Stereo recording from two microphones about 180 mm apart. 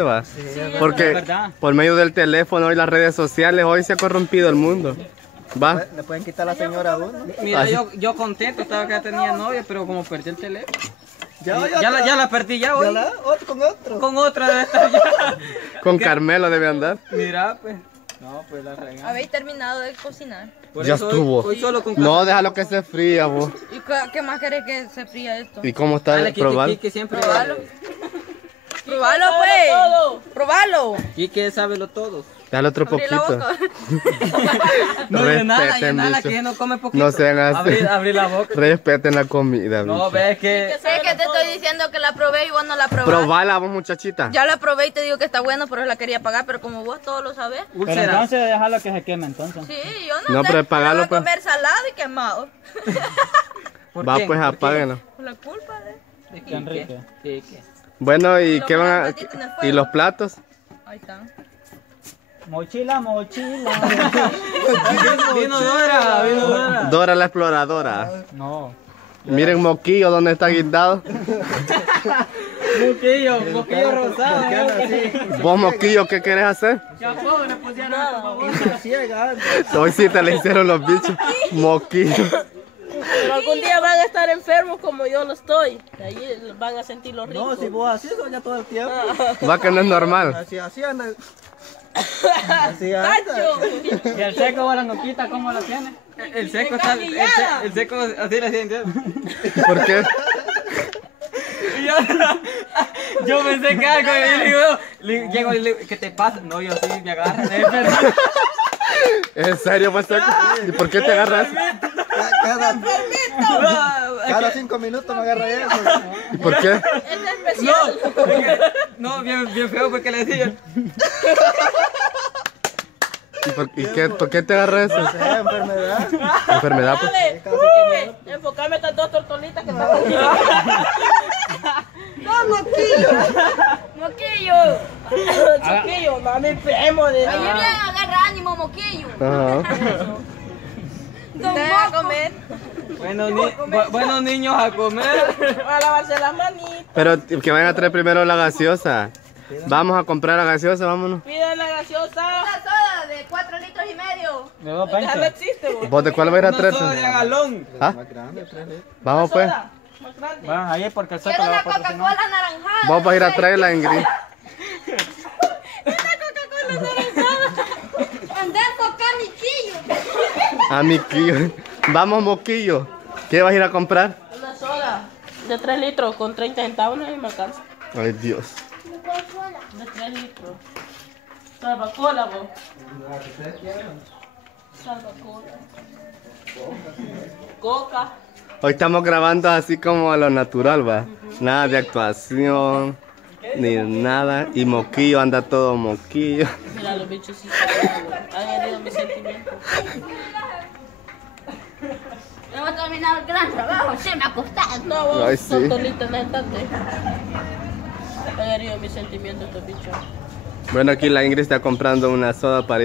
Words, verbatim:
Sí, porque por medio del teléfono y las redes sociales hoy se ha corrompido el mundo. ¿Va? ¿Le pueden quitar a la señora a uno? Mira, yo, yo contento, estaba que tenía novia, pero como perdí el teléfono. Ya, ya, ya, la, ya la perdí ya hoy. ¿Ya la? ¿Otro, con otro? Con otra debe estar ya. Con ¿Qué? Carmelo debe andar. Mira, pues. No, pues la regala. ¿Habéis terminado de cocinar? Por ya estuvo. Hoy, hoy solo con no, déjalo que se fría, vos. ¿Y qué más querés que se fría esto? ¿Y cómo está? Dale, probalo. Quique siempre probalo. Probalo, pues. Probalo. Quique sábelo todo. Dale otro Abrir poquito. No de nada, ya nada, que no come poquito. No sean así. Abrir, abrir la boca. Respeten la comida. No, bicho. Ves que... Sé que te estoy diciendo que la probé y vos no la probaste. Probala vos, muchachita. Ya la probé y te digo que está bueno, pero la quería pagar, pero como vos todo lo sabés. Pero entonces déjalo que se queme entonces. Sí, yo no, no sé. Pero pagarlo, pues. Comer salado y quemado. Va, qué? Pues apáguenlo. Por la culpa de... de qué Enrique. ¿Qué? ¿Qué? Bueno, ¿y qué van a... ¿Y los platos? Ahí están. Mochila, mochila. Vino Dora, vino Dora. Dora la exploradora. No. Miren Moquillo, ¿dónde está guindado? Moquillo, Moquillo rosado. ¿Vos, Moquillo, qué querés hacer? Ya, no le pusieron nada, por favor. Hoy sí te le hicieron los bichos. Moquillo. Pero algún día van a estar enfermos como yo lo estoy. Ahí van a sentir los ricos. No, si vos así soñas todo el tiempo. Va que no es normal. Así, así anda. Así anda. Y el seco ahora no quita, ¿cómo lo tiene? El seco está... El, se, el seco así le siente. ¿Por qué? Yo, yo pensé que algo, y le digo, le, llego y le digo, ¿qué te pasa? No, yo sí me agarro. ¿En serio, pues, seco? ¿Y por qué te agarras? Cada, cada cinco minutos me agarra eso. ¿Y por qué? Es especial. No, porque, no bien, bien feo porque le decía. ¿Y, por, y qué, por qué te agarra eso? No sé, enfermedad. ¿Enfermedad? Pues? Dale, enfocame estas dos tortolitas que están aquí. ¡No, Moquillo! ¡Moquillo! ¡Moquillo! ¡Mami, enfermo! Ahí viene a agarrar ánimo, Moquillo. Ajá. ¿Te vas a comer? Bueno, ni, bu buenos niños a comer. A lavarse las manitas. Pero que vayan a traer primero la gaseosa. Vamos a comprar la gaseosa, vámonos. Pide la gaseosa. Una soda de cuatro litros y medio. De dos veinte. Ya no existe, vos. ¿Vos de cuál vas a ir a traer? Una soda de galón. ¿Ah? Más grande, tres litros. Vamos pues. Más grande. Va, ahí porque el seco lo va a patrocinar. Quiero una Coca-Cola naranjada. Vamos a ir a traerla, Ingrid. Una Coca-Cola naranjada. Andá a tocar mi quillo. A mi quillo. Vamos, Moquillo. ¿Qué vas a ir a comprar? Una soda de tres litros con treinta centavos y me alcanza. Ay, Dios. De tres litros. Salvacola, vos. Salvacola. Coca. Hoy estamos grabando así como a lo natural, va. Uh-huh. Nada de actuación, ni nada. Y Moquillo anda todo Moquillo. Mira, los bichos sí se han herido mis sentimientos. Hemos terminado el gran trabajo, se me ha costado. No, vos, ay, sí. Tortolitas, no entrante. Han herido mis sentimientos estos bichos. Bueno, aquí la Ingrid está comprando una soda para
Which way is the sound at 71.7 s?
45° right (ahead or behind).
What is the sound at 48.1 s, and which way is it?
Speech, 45° right (ahead or behind).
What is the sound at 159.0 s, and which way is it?
A man's voice, centre (ahead or behind).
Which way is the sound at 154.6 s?
30° right (ahead or behind).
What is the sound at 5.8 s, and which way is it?
A man's voice, 20° left (ahead or behind).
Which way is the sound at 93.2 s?
25° left (ahead or behind).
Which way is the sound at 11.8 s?
5° right (ahead or behind).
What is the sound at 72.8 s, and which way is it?
Speech, 65° right (ahead or behind).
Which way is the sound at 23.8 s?
5° left (ahead or behind).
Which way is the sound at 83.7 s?
Centre (ahead or behind).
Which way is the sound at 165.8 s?
60° left (ahead or behind).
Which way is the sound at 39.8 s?
15° right (ahead or behind).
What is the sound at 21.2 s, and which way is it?
Speech, 5° left (ahead or behind).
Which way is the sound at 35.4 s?
25° right (ahead or behind).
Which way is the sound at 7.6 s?
25° right (ahead or behind).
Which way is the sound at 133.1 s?
40° right (ahead or behind).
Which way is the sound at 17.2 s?
10° right (ahead or behind).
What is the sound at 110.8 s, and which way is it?
Speech, 5° left (ahead or behind).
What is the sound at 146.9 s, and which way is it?
A man's voice, 5° left (ahead or behind).